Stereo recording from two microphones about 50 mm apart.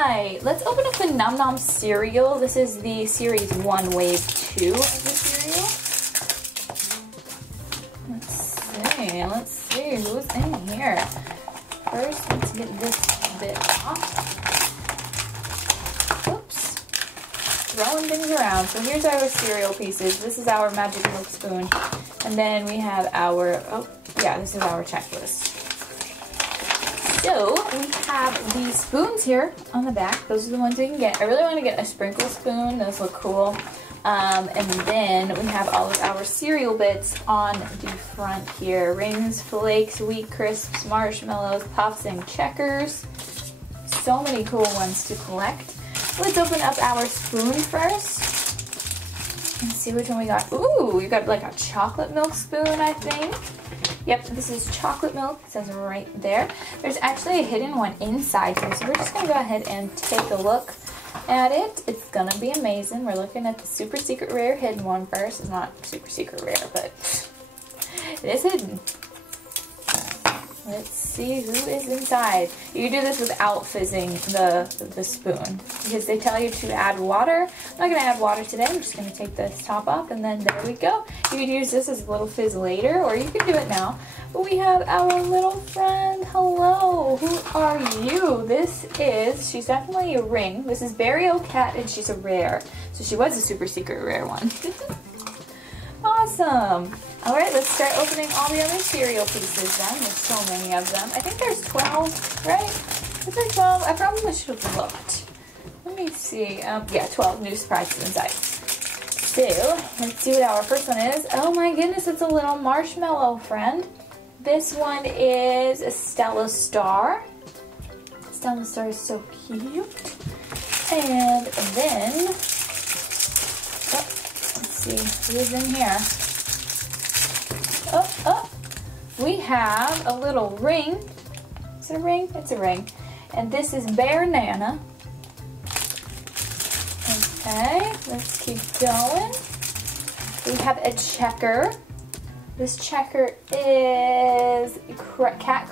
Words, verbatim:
Alright, let's open up the Num Nom cereal. This is the Series one Wave two of the cereal. Let's see, let's see who's in here. First, let's get this bit off. Oops. Throwing things around. So here's our cereal pieces. This is our Magic Milk Spoon. And then we have our, oh, yeah, this is our checklist. So, we have these spoons here on the back. Those are the ones we can get. I really want to get a sprinkle spoon. Those look cool. Um, and then we have all of our cereal bits on the front here. Rings, Flakes, Wheat Crisps, Marshmallows, Puffs, and Checkers. So many cool ones to collect. Let's open up our spoon first and see which one we got. Ooh, we got like a chocolate milk spoon, I think. Yep, this is chocolate milk. It says right there. There's actually a hidden one inside here, so we're just going to go ahead and take a look at it. It's going to be amazing. We're looking at the super secret rare hidden one first. It's not super secret rare, but it is hidden. Let's see who is inside. You do this without fizzing the, the spoon because they tell you to add water. I'm not going to add water today. I'm just going to take this top off and then there we go. You could use this as a little fizz later or you can do it now. But we have our little friend. Hello. Who are you? This is, she's definitely a ring. This is Burial Cat and she's a rare. So she was a super secret rare one. Awesome. Alright, let's start opening all the other cereal pieces then. There's so many of them. I think there's twelve, right? Is there twelve? I probably should have looked. Let me see. Um, yeah, twelve new surprises inside. So, let's see what our first one is. Oh my goodness, it's a little marshmallow friend. This one is a Stella Star. Stella Star is so cute. And then, oh, let's see who's in here. Oh, oh, we have a little ring. Is it a ring? It's a ring. And this is Bear Nana. Okay, let's keep going. We have a checker. This checker is Cat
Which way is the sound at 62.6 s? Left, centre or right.
Right.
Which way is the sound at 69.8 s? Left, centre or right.
Right.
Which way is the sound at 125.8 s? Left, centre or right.
Right.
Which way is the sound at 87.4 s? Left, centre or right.
Right.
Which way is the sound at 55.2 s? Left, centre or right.
Right.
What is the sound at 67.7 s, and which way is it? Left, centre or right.
Music, right.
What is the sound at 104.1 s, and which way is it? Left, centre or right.
Speech, right.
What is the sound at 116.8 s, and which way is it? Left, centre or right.
A woman's voice, centre.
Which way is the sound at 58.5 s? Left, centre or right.
Right.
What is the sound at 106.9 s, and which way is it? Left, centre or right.
A woman's voice, right.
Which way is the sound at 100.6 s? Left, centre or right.
Right.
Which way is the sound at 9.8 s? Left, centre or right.
Right.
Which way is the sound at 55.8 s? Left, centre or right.
Centre.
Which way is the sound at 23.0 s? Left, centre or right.
Centre.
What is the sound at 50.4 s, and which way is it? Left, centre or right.
Speech, right.